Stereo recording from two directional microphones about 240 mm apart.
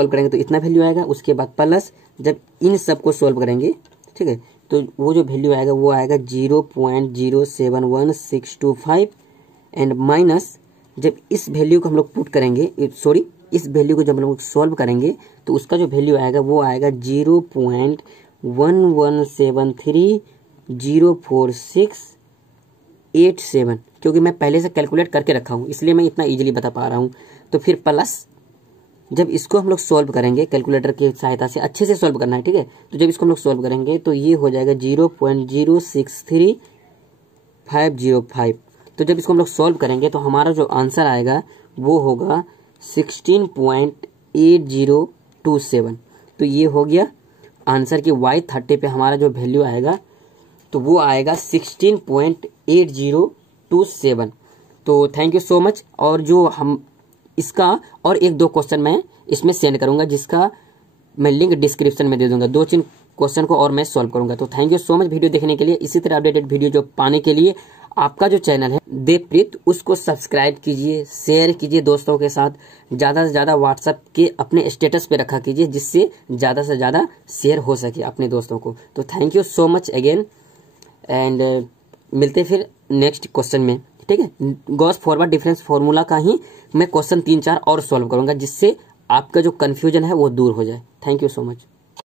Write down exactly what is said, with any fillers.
Solve करेंगे तो इतना वैल्यू आएगा, उसके बाद प्लस जब इन सब को सॉल्व करेंगे, ठीक है, तो वो जो वैल्यू आएगा वो आएगा zero point zero seven one six to five and minus जब इस वैल्यू को हम लोग पुट करेंगे, सॉरी इस वैल्यू को जब हम लोग सॉल्व करेंगे तो उसका जो वैल्यू आएगा वो आएगा zero point one one seven three zero four six eight seven, क्योंकि मैं पहले से कैलकुलेट करके रखा हूँ इसलिए मैं इतना इजीली बता पा रहा हूँ। तो फिर प्लस जब इसको हम लोग सॉल्व करेंगे कैलकुलेटर की सहायता से, अच्छे से सॉल्व करना है, ठीक है, तो जब इसको हम लोग सॉल्व करेंगे तो ये हो जाएगा zero point zero six three five zero five. तो जब इसको हम लोग सॉल्व करेंगे तो हमारा जो आंसर आएगा वो होगा sixteen point eight zero to seven. तो ये हो गया आंसर की वाई थर्टी पे हमारा जो वैल्यू आएगा तो वो आएगा sixteen point eight zero to seven. तो थैंक यू सो मच। और जो हम इसका और एक दो क्वेश्चन मैं इसमें सेंड करूंगा जिसका मैं लिंक डिस्क्रिप्शन में दे दूंगा, दो तीन क्वेश्चन को और मैं सॉल्व करूंगा। तो thank you so much video देखने के लिए। इसी तरह अपडेटेड वीडियो जो पाने के लिए आपका जो चैनल है देवप्रीत, उसको सब्सक्राइब कीजिए, शेयर कीजिए दोस्तों के साथ, ज्यादा से ज्यादा व्हाट्सएप के अपने स्टेटस पे रखा कीजिए जिससे ज्यादा से ज्यादा शेयर हो सके अपने दोस्तों को। तो thank you so much again and मिलते फिर नेक्स्ट क्वेश्चन में, ठीक है। गॉस फॉरवर्ड डिफरेंस फॉर्मूला का ही मैं क्वेश्चन तीन चार और सॉल्व करूंगा जिससे आपका जो कंफ्यूजन है वो दूर हो जाए। Thank you so much.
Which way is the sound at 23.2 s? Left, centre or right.
Centre.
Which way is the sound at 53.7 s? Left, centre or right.
Centre.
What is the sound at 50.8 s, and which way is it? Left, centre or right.
Speech, centre.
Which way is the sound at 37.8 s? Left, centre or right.
Centre.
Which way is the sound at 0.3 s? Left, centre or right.
Centre.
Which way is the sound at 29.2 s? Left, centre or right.
Centre.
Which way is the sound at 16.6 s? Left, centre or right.
Centre.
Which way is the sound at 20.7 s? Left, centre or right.
Centre.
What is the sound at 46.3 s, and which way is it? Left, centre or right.
Speech, centre.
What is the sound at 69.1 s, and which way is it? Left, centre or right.
Speech, centre.